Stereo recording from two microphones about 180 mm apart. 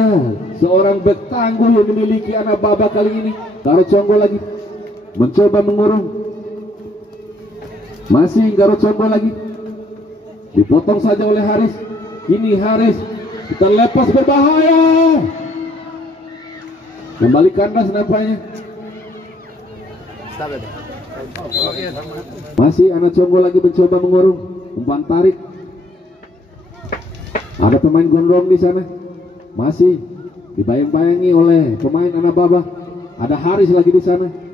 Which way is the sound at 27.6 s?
40° left (ahead or behind).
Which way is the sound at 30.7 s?
40° left (ahead or behind).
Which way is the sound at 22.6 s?
35° left (ahead or behind).